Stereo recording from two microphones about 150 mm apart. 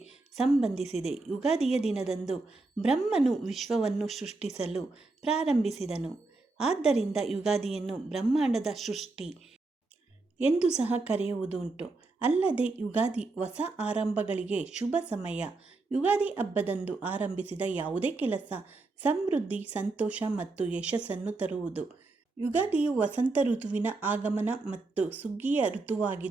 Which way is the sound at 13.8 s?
10° right (ahead or behind).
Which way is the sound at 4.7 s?
5° right (ahead or behind).